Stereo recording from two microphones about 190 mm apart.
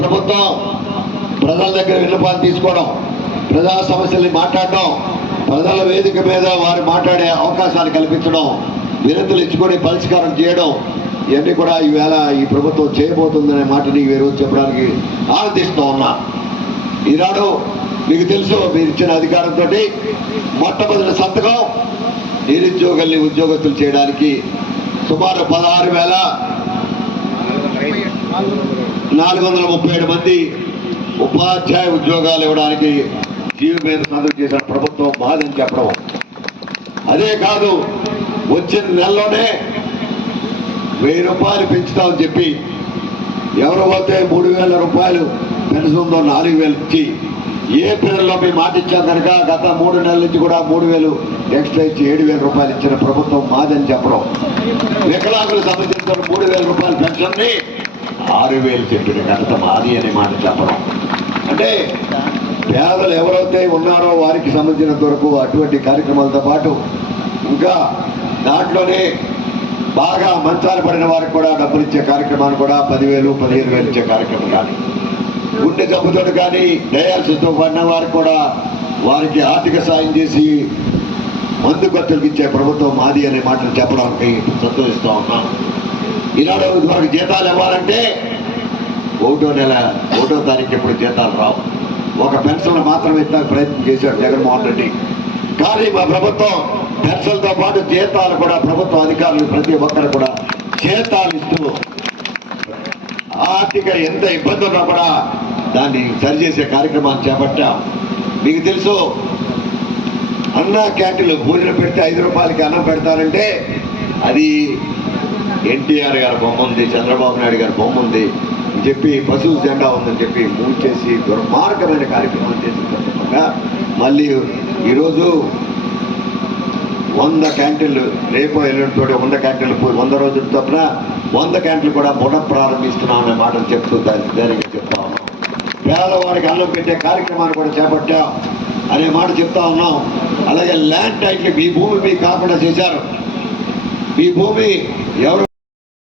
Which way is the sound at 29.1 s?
45° right (ahead or behind).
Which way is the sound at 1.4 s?
40° right (ahead or behind).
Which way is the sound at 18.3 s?
45° right (ahead or behind).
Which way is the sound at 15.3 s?
45° right (ahead or behind).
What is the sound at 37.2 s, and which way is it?
A man's voice, 50° right (ahead or behind).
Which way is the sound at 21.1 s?
45° right (ahead or behind).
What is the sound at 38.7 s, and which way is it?
A man's voice, 45° right (ahead or behind).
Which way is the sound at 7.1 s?
45° right (ahead or behind).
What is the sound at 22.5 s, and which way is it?
A man's voice, 45° right (ahead or behind).